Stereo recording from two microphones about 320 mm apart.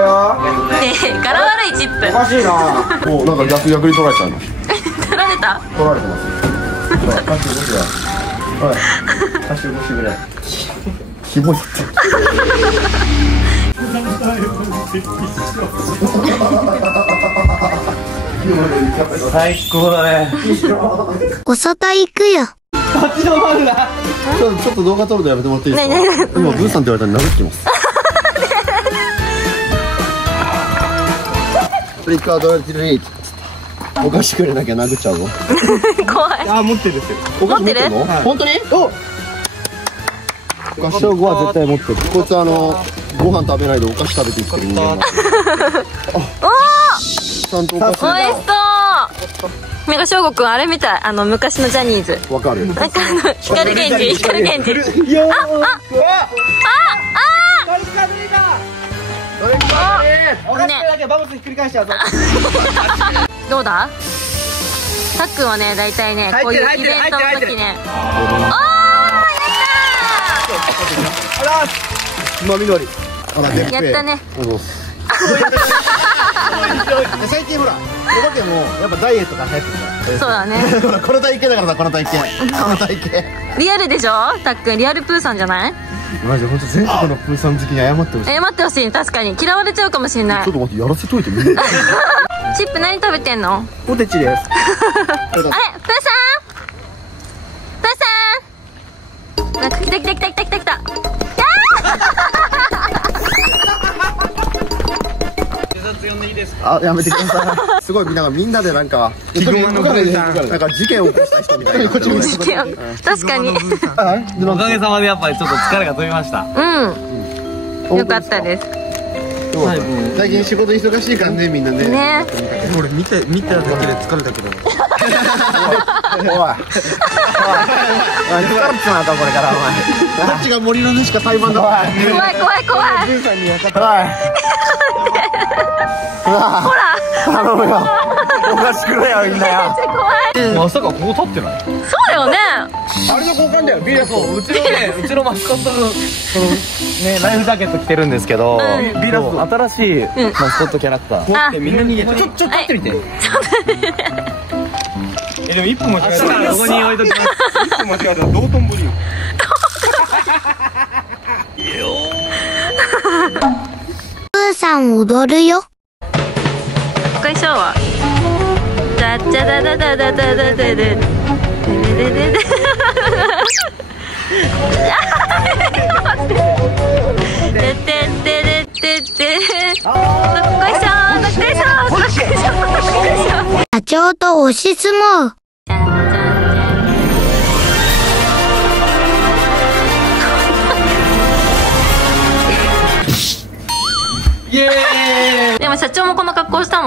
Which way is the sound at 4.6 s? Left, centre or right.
Centre.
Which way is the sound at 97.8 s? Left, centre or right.
Centre.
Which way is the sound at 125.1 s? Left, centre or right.
Right.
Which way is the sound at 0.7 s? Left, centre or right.
Centre.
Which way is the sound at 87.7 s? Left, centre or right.
Centre.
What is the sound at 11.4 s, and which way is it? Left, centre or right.
Speech, centre.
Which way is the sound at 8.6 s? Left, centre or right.
Centre.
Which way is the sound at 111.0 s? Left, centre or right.
Left.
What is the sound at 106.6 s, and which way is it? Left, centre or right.
A woman's voice, centre.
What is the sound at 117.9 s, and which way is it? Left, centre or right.
Speech, centre.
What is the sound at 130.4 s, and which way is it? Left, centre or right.
Speech, centre.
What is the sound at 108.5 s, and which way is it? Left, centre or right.
Speech, left.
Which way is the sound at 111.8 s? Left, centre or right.
Centre.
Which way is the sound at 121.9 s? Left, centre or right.
Centre.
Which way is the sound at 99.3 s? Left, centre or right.
Centre.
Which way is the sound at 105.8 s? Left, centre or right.
Right.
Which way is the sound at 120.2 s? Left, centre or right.
Right.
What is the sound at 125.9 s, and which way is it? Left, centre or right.
Speech, centre.